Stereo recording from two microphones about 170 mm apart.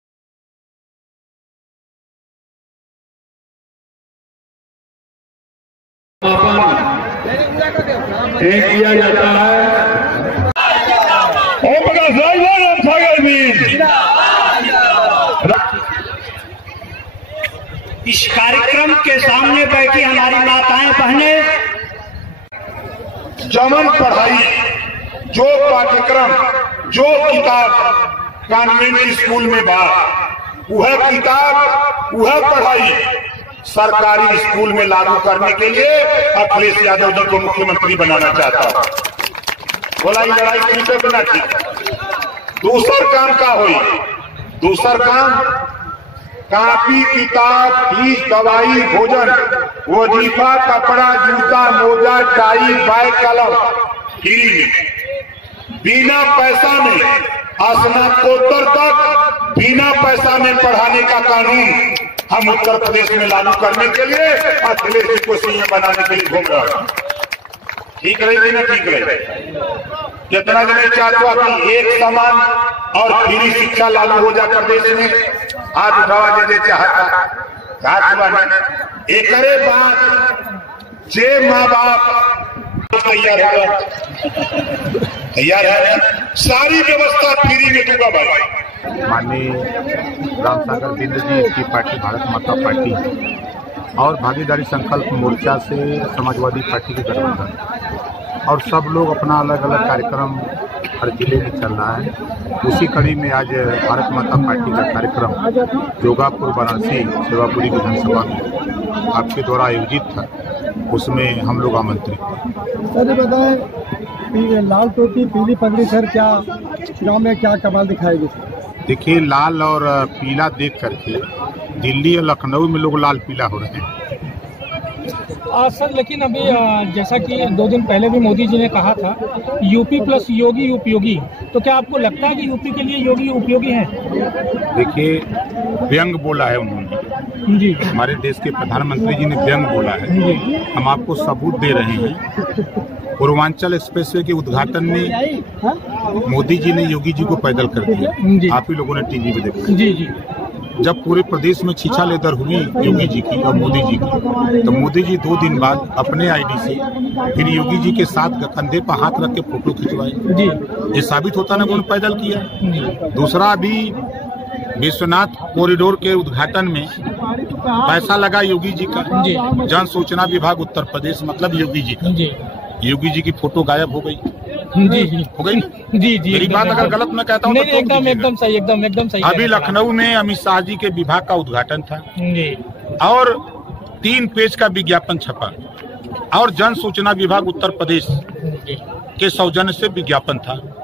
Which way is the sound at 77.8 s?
5° right (ahead or behind).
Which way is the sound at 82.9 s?
55° left (ahead or behind).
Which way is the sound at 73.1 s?
45° left (ahead or behind).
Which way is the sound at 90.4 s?
15° left (ahead or behind).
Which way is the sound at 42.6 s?
25° left (ahead or behind).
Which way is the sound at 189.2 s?
Centre (ahead or behind).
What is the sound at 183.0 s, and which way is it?
A man's voice, centre (ahead or behind).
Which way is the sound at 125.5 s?
40° left (ahead or behind).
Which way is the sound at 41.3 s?
45° left (ahead or behind).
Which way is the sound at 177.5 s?
40° left (ahead or behind).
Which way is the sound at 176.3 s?
Centre (ahead or behind).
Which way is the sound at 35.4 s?
45° left (ahead or behind).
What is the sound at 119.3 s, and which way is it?
Speech, centre (ahead or behind).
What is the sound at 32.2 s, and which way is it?
A man's voice, 35° left (ahead or behind).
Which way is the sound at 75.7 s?
10° left (ahead or behind).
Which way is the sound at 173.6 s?
Centre (ahead or behind).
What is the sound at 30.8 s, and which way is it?
A man's voice, 40° left (ahead or behind).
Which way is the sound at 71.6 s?
40° left (ahead or behind).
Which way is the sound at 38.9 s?
50° left (ahead or behind).